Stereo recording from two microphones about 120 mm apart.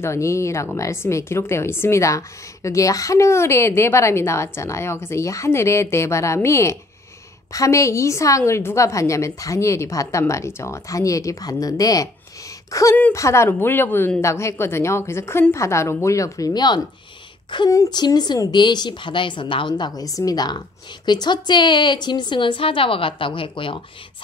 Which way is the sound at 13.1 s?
25° left (ahead or behind).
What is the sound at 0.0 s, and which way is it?
Speech, 25° left (ahead or behind).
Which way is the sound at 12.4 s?
30° left (ahead or behind).